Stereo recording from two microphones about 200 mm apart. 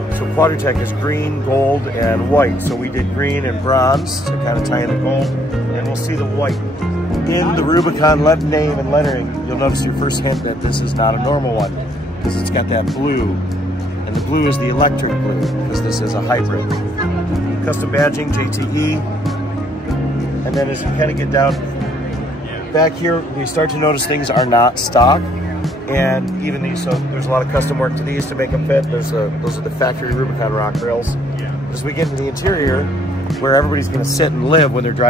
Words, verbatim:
So Quadratec is green, gold, and white. So we did green and bronze to kind of tie in the gold, and we'll see the white. In the Rubicon name and lettering, you'll notice your first hint that this is not a normal one, because it's got that blue, and the blue is the electric blue, because this is a hybrid. Custom badging, J T E, and then as you kind of get down back here, you start to notice things are not stock. And even these, so there's a lot of custom work to these to make them fit. There's a, those are the factory Rubicon rock rails. As we get into the interior, where everybody's going to sit and live when they're driving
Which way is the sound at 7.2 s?
20° left (ahead or behind).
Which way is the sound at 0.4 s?
15° left (ahead or behind).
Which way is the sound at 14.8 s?
25° left (ahead or behind).